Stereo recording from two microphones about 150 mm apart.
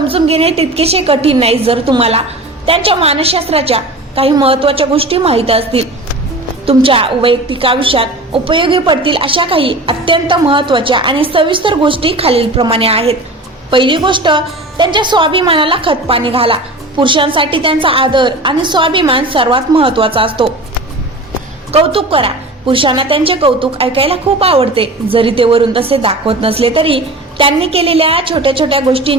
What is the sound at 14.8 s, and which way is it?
A woman's voice, 30° right (ahead or behind).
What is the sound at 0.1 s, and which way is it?
A woman's voice, 40° right (ahead or behind).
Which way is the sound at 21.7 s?
40° right (ahead or behind).